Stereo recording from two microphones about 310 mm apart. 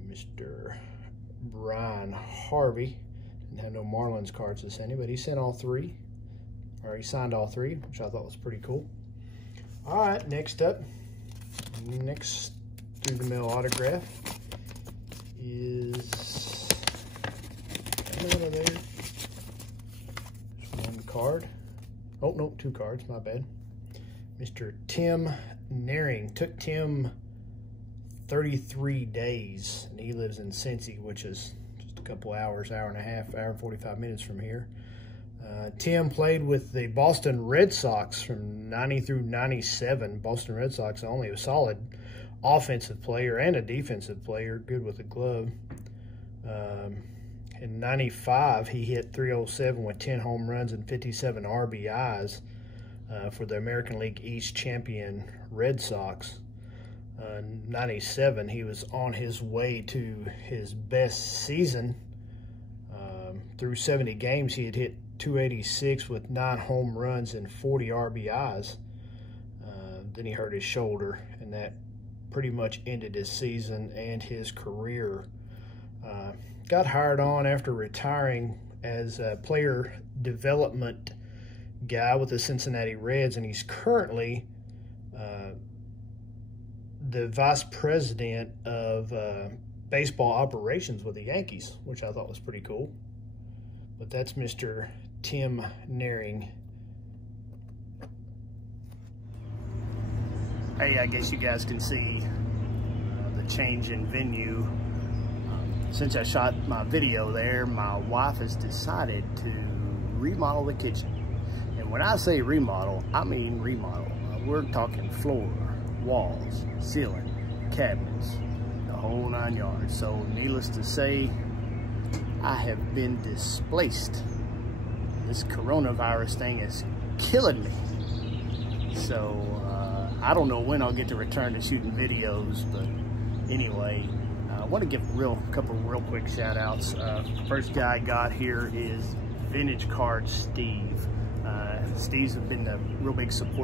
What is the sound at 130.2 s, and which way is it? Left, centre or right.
Speech, centre.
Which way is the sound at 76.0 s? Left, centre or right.
Centre.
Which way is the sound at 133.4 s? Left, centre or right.
Centre.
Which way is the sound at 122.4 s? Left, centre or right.
Centre.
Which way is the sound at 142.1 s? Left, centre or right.
Centre.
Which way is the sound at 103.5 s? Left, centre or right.
Centre.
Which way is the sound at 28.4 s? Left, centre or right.
Centre.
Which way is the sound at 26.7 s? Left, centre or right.
Left.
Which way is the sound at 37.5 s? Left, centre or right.
Centre.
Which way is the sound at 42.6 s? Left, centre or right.
Centre.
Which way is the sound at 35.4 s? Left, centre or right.
Centre.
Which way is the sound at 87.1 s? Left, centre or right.
Centre.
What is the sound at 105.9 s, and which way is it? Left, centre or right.
Speech, centre.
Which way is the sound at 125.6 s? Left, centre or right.
Centre.